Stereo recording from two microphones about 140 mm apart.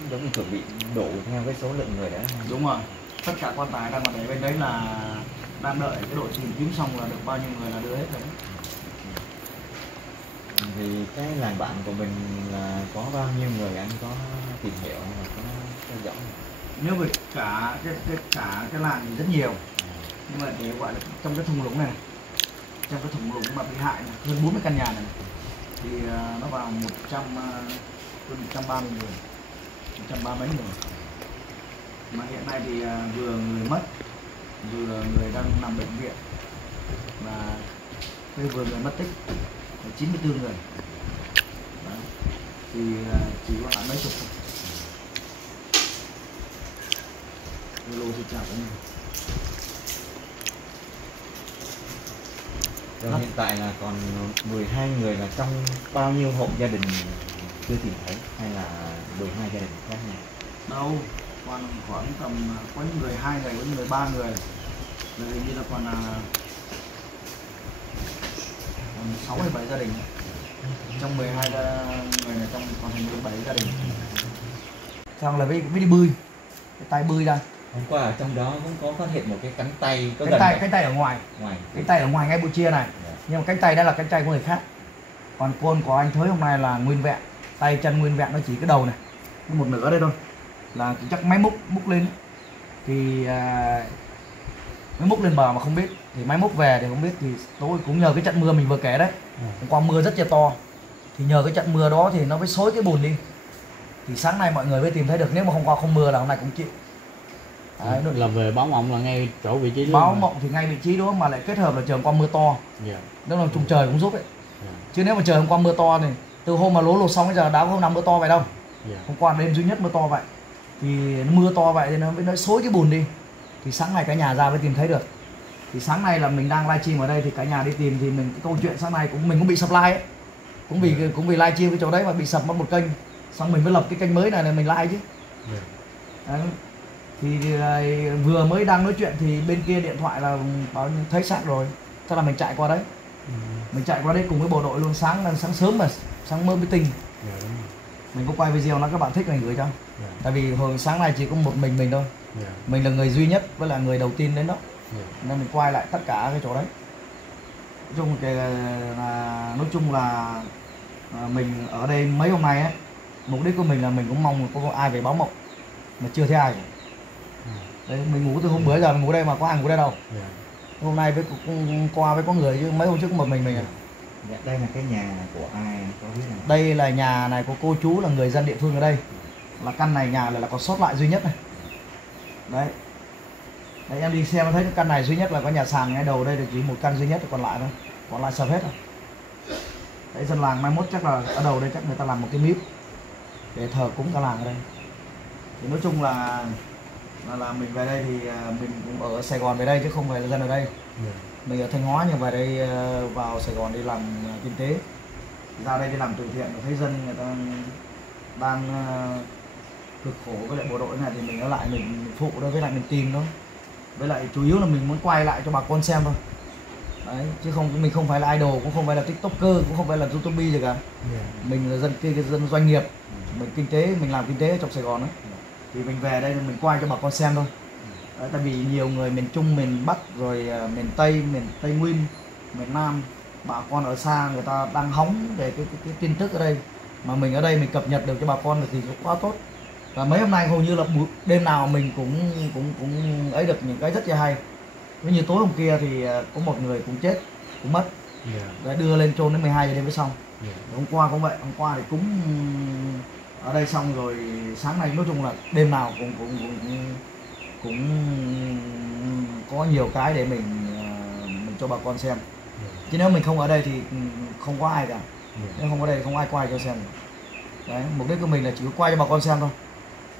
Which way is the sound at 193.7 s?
5° right (ahead or behind).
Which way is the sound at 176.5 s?
Centre (ahead or behind).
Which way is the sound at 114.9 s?
Centre (ahead or behind).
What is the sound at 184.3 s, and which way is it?
Speech, 5° right (ahead or behind).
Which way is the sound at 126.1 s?
5° left (ahead or behind).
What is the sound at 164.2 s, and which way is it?
Speech, centre (ahead or behind).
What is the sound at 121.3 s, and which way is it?
Speech, centre (ahead or behind).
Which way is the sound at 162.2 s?
5° right (ahead or behind).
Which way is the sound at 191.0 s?
5° right (ahead or behind).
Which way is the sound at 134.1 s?
5° left (ahead or behind).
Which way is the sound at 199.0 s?
5° right (ahead or behind).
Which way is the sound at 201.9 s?
Centre (ahead or behind).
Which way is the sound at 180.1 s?
5° right (ahead or behind).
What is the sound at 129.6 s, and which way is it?
Speech, 5° left (ahead or behind).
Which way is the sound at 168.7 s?
Centre (ahead or behind).